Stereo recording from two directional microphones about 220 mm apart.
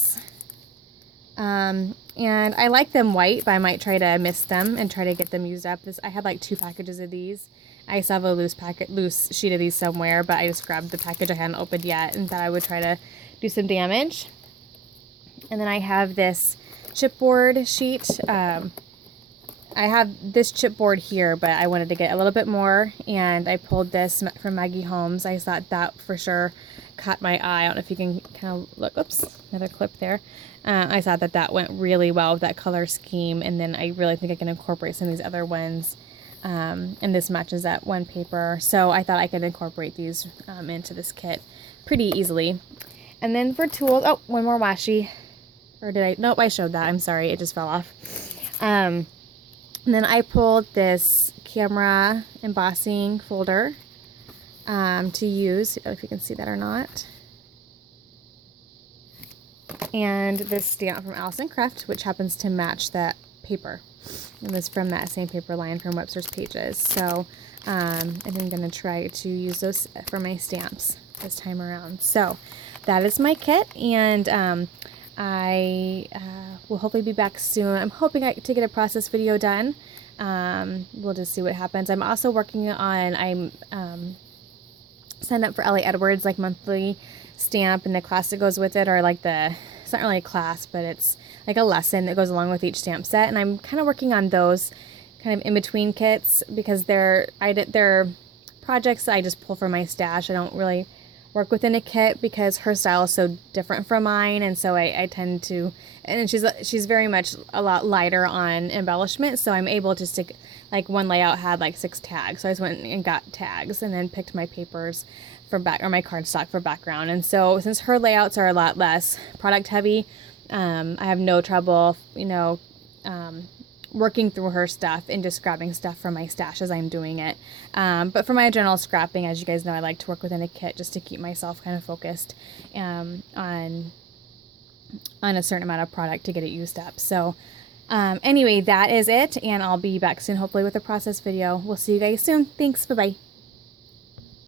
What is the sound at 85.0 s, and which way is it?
Speech, 20° right (ahead or behind).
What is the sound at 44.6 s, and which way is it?
Speech, centre (ahead or behind).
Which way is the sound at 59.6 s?
5° right (ahead or behind).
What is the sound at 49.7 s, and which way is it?
Speech, 20° right (ahead or behind).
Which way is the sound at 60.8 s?
15° right (ahead or behind).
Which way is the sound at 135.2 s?
20° right (ahead or behind).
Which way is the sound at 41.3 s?
20° right (ahead or behind).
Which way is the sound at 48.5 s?
5° right (ahead or behind).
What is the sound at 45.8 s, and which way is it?
Speech, 25° right (ahead or behind).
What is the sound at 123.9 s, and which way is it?
A woman's voice, 20° right (ahead or behind).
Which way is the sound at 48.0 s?
10° left (ahead or behind).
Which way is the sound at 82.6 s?
25° right (ahead or behind).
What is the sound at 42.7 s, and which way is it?
Speech, centre (ahead or behind).